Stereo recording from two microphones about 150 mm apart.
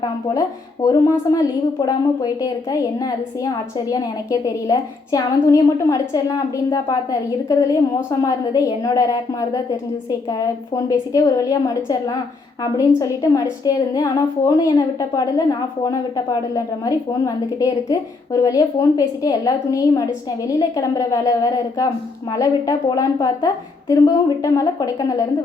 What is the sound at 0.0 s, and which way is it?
A woman's voice, 25° left (ahead or behind).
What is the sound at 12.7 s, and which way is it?
A woman's voice, 20° left (ahead or behind).